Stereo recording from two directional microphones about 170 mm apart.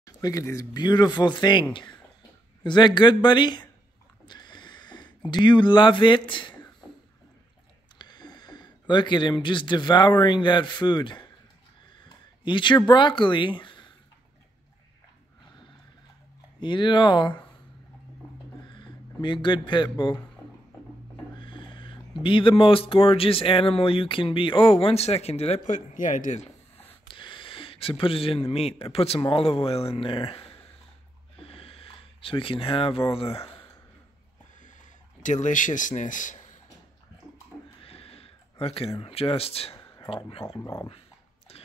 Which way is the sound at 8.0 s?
25° left (ahead or behind).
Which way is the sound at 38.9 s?
35° left (ahead or behind).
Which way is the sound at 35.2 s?
50° left (ahead or behind).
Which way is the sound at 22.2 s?
30° left (ahead or behind).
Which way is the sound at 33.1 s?
35° left (ahead or behind).